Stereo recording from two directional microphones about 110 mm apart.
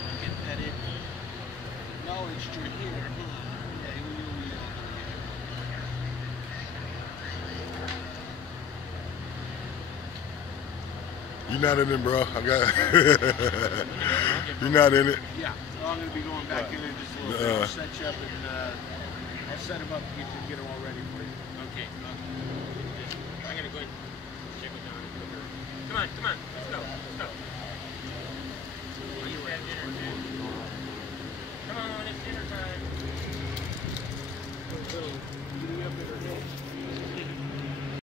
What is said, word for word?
Get that in. Knowledge to here. Okay, we will be on here. You're not in it, bro. I got You're not in it? Yeah. So I'm going to be going back what? in there just a little bit. I'll set you up and uh, I'll set them up and get, you, get them all ready for you. Okay. okay. I'm going to go ahead and check with Don. Come on, come on. Let's go. Let's go. Come on, it's dinner time. Little, little,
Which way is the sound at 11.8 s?
40° left (ahead or behind).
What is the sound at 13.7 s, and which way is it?
Speech, 15° left (ahead or behind).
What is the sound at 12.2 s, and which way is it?
Speech, 15° left (ahead or behind).